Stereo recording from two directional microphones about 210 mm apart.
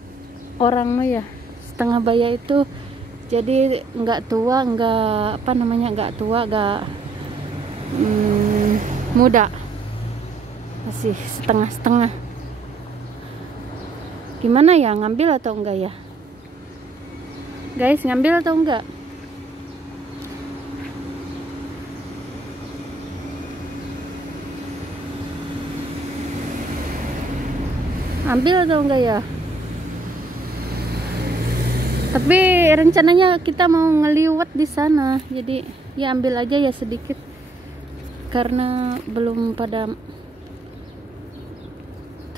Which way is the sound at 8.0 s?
35° right (ahead or behind).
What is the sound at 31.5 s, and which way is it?
Vehicle, 45° right (ahead or behind).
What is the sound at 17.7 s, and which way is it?
Speech, 10° right (ahead or behind).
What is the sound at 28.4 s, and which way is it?
Speech, 25° right (ahead or behind).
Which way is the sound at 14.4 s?
30° right (ahead or behind).